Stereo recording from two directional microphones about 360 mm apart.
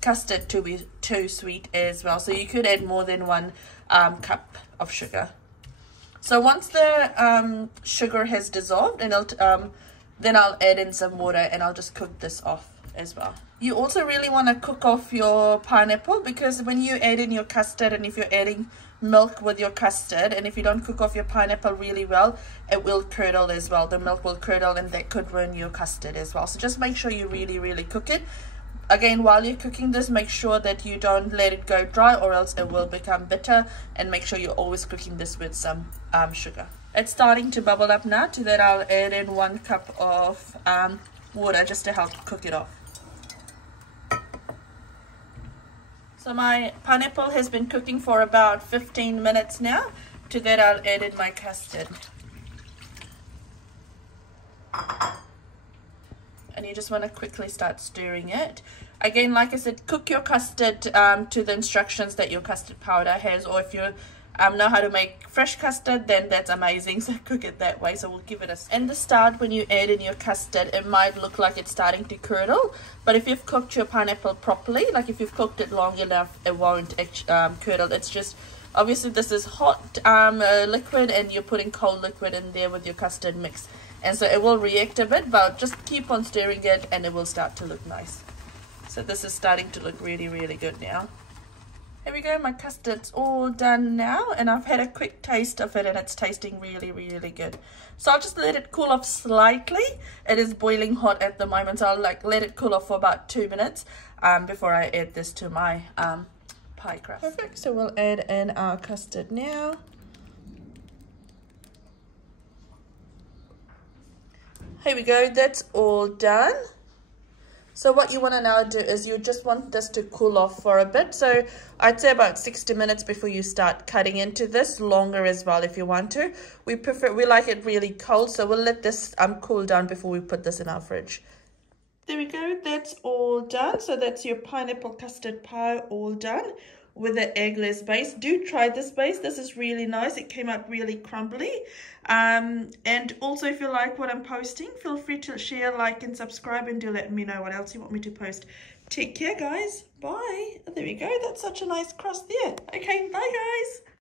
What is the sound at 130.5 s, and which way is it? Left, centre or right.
A woman's voice, right.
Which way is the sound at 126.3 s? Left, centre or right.
Centre.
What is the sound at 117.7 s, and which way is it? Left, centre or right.
A woman's voice, centre.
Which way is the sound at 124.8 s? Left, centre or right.
Right.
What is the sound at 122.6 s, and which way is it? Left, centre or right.
A woman's voice, right.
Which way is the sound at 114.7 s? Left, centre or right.
Centre.